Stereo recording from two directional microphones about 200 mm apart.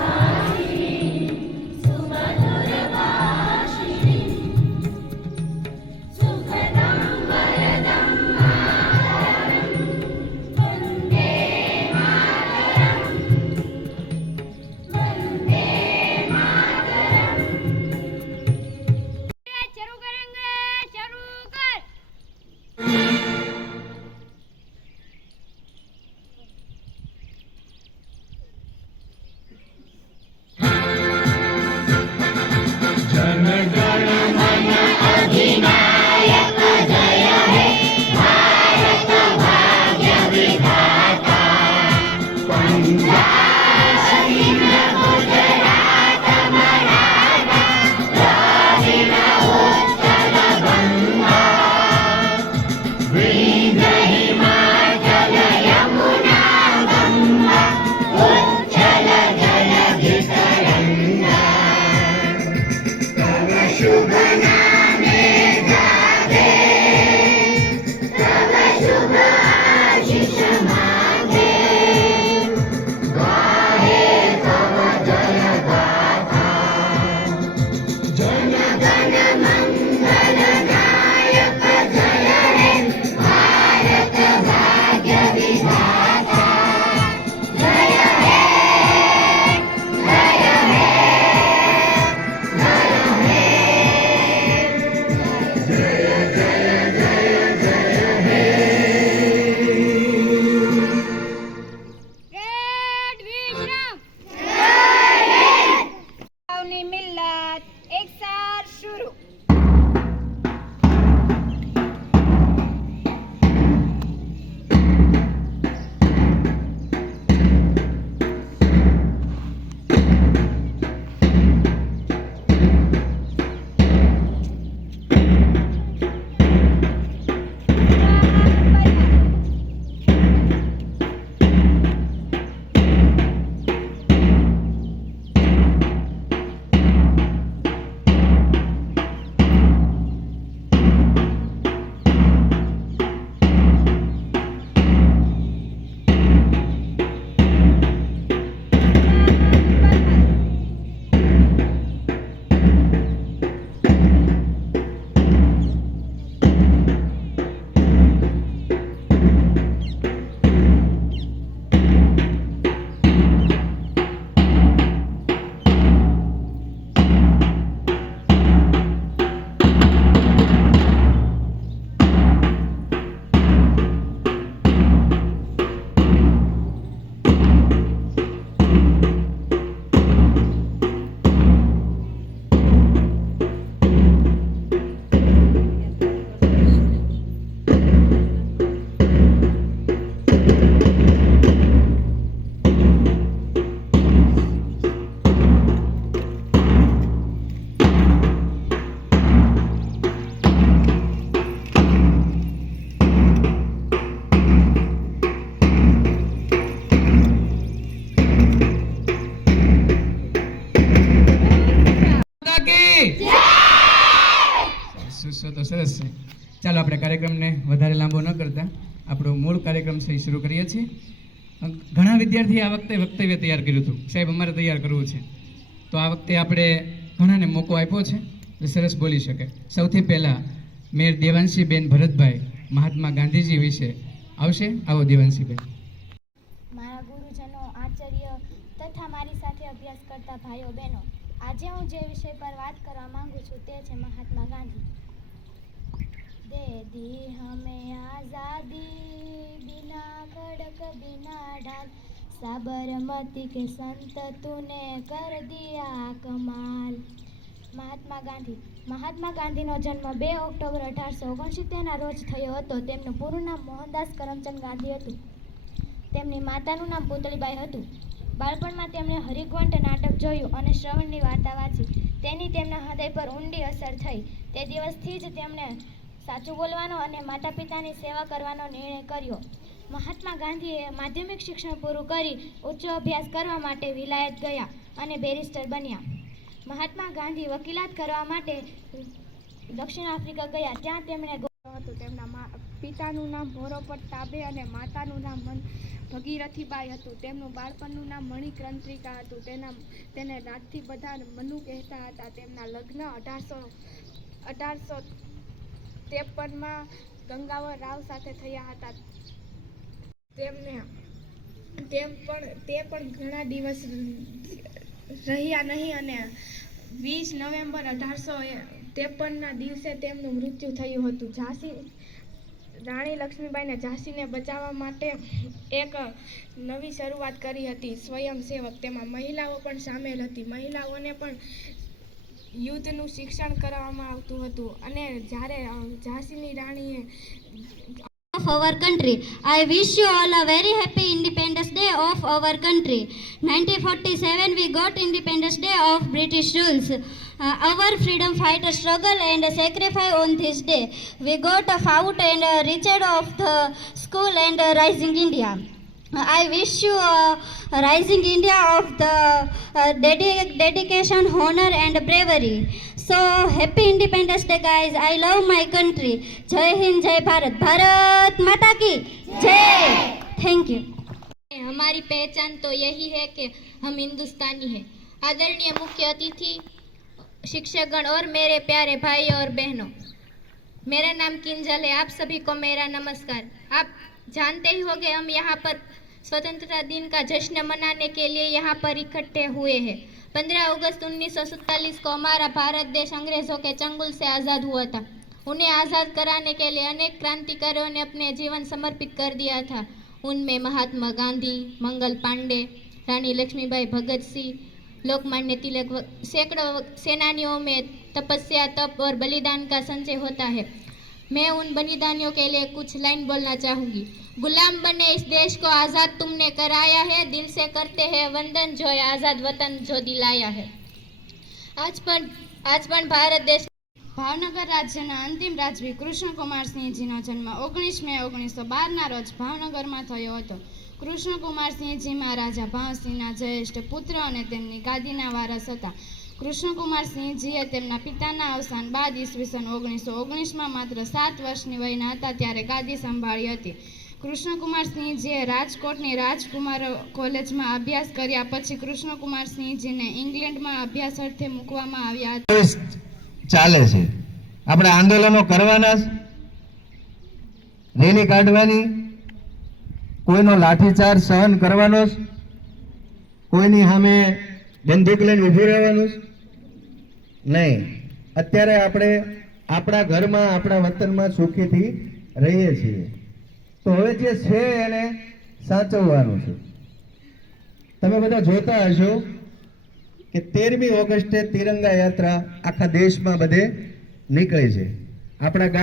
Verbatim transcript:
તો સરસ છે. ચાલો આપણે કાર્યક્રમને વધારે લાંબો ન કરતા આપણો મૂળ કાર્યક્રમ છે શરૂ કરીએ છીએ. ઘણા વિદ્યાર્થીએ આ વખતે વક્તવ્ય તૈયાર કર્યું હતું. સાહેબ અમારે તૈયાર કરવું છે, તો આ વખતે આપણે ઘણાને મોકો આપ્યો છે જે સરસ બોલી શકે. સૌથી પહેલાં મેયર દેવાંશીબેન ભરતભાઈ મહાત્મા ગાંધીજી વિશે આવશે. આવો દેવાંશીબેન. મારા ગુરુજનો, આચાર્ય તથા મારી સાથે અભ્યાસ કરતા ભાઈઓ બહેનો, આજે હું જે વિષય પર વાત કરવા માંગુ છું તે છે મહાત્મા ગાંધી. दे दी हमें आज़ादी बिना खड़क बिना ढाल, साबरमती के संत तूने कर दिया कमाल। મહાત્મા ગાંધી મહાત્મા ગાંધીનો જન્મ બે ઓક્ટોબર અઢારસો ઓગણસિત્તેરના રોજ થયો હતો. તેમનું પૂરું નામ મોહનદાસ કરમચંદ ગાંધી હતું. તેમની માતાનું નામ પુતળીબાઈ હતું. બાળપણમાં તેમણે હરિઘ્વંટ નાટક જોયું અને શ્રવણની વાર્તા વાંચી. તેની તેમના હૃદય પર ઊંડી અસર થઈ. તે દિવસથી જ તેમણે સાચું બોલવાનો અને માતા પિતાની સેવા કરવાનો નિર્ણય કર્યો. મહાત્મા ગાંધીએ માધ્યમિક શિક્ષણ પૂરું કરી ઉચ્ચ અભ્યાસ કરવા માટે વિલાયત ગયા અને બેરિસ્ટર બન્યા. મહાત્મા ગાંધી વકીલાત કરવા માટે દક્ષિણ આફ્રિકા ગયા. ત્યાં તેમણે હતું. તેમના પિતાનું નામ ભોરોપટ તાબે અને માતાનું નામ ભગીરથીબાઈ હતું. તેમનું બાળપણનું નામ મણિક્રાંતિકા હતું. તેના તેને નાથથી બધા મનુ કહેતા હતા. તેમના લગ્ન અઢારસો અઢારસો ત્રેપનમાં ગંગાવર રાવ સાથે થયા હતા. તેમને તેમ પણ તે પણ ઘણા દિવસ રહ્યા નહીં અને વીસ નવેમ્બર અઢારસો ત્રેપનના દિવસે તેમનું મૃત્યુ થયું હતું. ઝાંસી રાણી લક્ષ્મીબાઈને ઝાંસીને બચાવવા માટે એક નવી શરૂઆત કરી હતી, સ્વયંસેવક. તેમાં મહિલાઓ પણ સામેલ હતી. મહિલાઓને પણ યુદ્ધનું શિક્ષણ કરાવવામાં આવતું હતું. અને જ્યારે ઝાંસીની રાણીએ of our country. I wish you all a very happy Independence Day of our country. nineteen forty-seven we got Independence Day of British rules. Uh, our freedom fighter struggle and sacrifice on this day. We got a fought and uh, reached of the school and uh, rising India. Uh, I wish you a uh, rising India of the uh, dedi- dedication, honor and bravery. So happy Independence Day guys. I love my country. Jai Hind, Jai Bharat. Bharat Mata ki Jai. Thank you. हमारी पहचान तो यही है कि हम हिंदुस्तानी हैं. आदरणीय मुख्य अतिथि, शिक्षकगण और मेरे प्यारे भाई और बहनों, मेरा नाम किंजल है. आप सभी को मेरा नमस्कार. आप जानते ही होंगे हम यहाँ पर स्वतंत्रता दिन का जश्न मनाने के लिए यहाँ पर इकट्ठे हुए हैं. पंद्रह अगस्त उन्नीस सौ सैंतालीस को हमारा भारत देश अंग्रेज़ों के चंगुल से आज़ाद हुआ था. उन्हें आज़ाद कराने के लिए अनेक क्रांतिकारियों ने अपने जीवन समर्पित कर दिया था. उनमें महात्मा गांधी, मंगल पांडे, रानी लक्ष्मीबाई, भगत सिंह, लोकमान्य तिलक, सैकड़ों सेनानियों में तपस्या, तप और बलिदान का संचय होता है. मैं उन बलिदानियों के लिए कुछ लाइन बोलना चाहूँगी. गुलाम बने इस देश को आज़ाद तुमने कराया है, दिल से करते हैं वंदन जो आज़ाद वतन जो दिलाया है. आज पण आज पण भारत देश ભાવનગર રાજ્યના અંતિમ રાજવી કૃષ્ણકુમારસિંહજીનો જન્મ ઓગણીસ મે ઓગણીસો બારના રોજ ભાવનગરમાં થયો હતો. કૃષ્ણકુમારસિંહજી મહારાજા ભાવસિંહના જ્યેષ્ઠ પુત્ર અને તેમની ગાદીના વારસ હતા. કૃષ્ણકુમારસિંહજીએ તેમના પિતાના અવસાન બાદ ઈસવીસન ઓગણીસો ઓગણીસમાં માત્ર સાત વર્ષની વયના હતા ત્યારે ગાદી સંભાળી હતી. કૃષ્ણકુમારસિંહજીએ રાજકોટની રાજકુમાર કોલેજમાં અભ્યાસ કર્યા પછી કૃષ્ણકુમારસિંહજીને ઇંગ્લેન્ડમાં અભ્યાસ અર્થે મૂકવામાં આવ્યા હતા. ચાલે છે, આપણે આંદોલનો કરવાના, રેલી કાઢવાની, કોઈનો લાઠીચાર્જ સહન કરવાનો, કોઈની સામે બંદૂક લઈને ઊભું રહેવાનું નહીં. અત્યારે આપણે આપણા ઘરમાં, આપણા વતનમાં સુખીથી રહીએ છીએ. તો હવે જે છે એને સાચવવાનું છે. તમે બધા જોતા હશો કે તેરમી ઓગસ્ટે તિરંગા યાત્રા આખા દેશમાં બધે નીકળી છે. આપણા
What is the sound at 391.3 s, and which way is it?
A woman's voice, 20° left (ahead or behind).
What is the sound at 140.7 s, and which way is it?
Music, 35° left (ahead or behind).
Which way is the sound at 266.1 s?
20° left (ahead or behind).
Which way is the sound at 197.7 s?
Centre (ahead or behind).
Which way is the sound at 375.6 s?
25° left (ahead or behind).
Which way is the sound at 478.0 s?
25° left (ahead or behind).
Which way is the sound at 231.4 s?
15° left (ahead or behind).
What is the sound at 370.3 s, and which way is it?
A woman's voice, 25° left (ahead or behind).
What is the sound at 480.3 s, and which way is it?
A man's voice, 40° left (ahead or behind).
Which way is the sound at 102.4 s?
5° right (ahead or behind).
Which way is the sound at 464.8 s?
35° right (ahead or behind).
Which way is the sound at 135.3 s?
50° left (ahead or behind).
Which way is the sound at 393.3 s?
20° left (ahead or behind).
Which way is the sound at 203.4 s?
35° left (ahead or behind).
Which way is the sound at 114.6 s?
55° left (ahead or behind).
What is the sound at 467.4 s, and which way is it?
A man's voice, 55° right (ahead or behind).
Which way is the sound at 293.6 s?
5° left (ahead or behind).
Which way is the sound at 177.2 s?
10° right (ahead or behind).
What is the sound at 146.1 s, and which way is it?
Music, 50° left (ahead or behind).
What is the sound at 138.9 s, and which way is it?
Music, 40° left (ahead or behind).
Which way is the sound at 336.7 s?
55° left (ahead or behind).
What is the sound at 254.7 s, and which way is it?
A woman's voice, 25° left (ahead or behind).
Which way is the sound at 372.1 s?
25° left (ahead or behind).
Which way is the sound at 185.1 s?
40° right (ahead or behind).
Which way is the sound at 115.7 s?
55° left (ahead or behind).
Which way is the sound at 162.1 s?
60° left (ahead or behind).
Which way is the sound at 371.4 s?
25° left (ahead or behind).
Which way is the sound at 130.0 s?
60° left (ahead or behind).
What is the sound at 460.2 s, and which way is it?
A woman's voice, 30° left (ahead or behind).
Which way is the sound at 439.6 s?
25° left (ahead or behind).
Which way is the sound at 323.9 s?
20° left (ahead or behind).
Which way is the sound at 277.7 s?
25° left (ahead or behind).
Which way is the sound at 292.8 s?
25° left (ahead or behind).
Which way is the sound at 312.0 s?
25° right (ahead or behind).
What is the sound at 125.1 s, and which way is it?
Music, 65° left (ahead or behind).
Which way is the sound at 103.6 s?
5° left (ahead or behind).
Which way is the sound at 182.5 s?
30° right (ahead or behind).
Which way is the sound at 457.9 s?
30° left (ahead or behind).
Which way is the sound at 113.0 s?
30° left (ahead or behind).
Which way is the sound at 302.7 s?
35° left (ahead or behind).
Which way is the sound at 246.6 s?
25° left (ahead or behind).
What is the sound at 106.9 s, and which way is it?
Child singing, 10° left (ahead or behind).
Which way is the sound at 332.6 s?
60° left (ahead or behind).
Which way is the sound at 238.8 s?
20° left (ahead or behind).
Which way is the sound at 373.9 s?
55° left (ahead or behind).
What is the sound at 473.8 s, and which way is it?
A man's voice, 10° right (ahead or behind).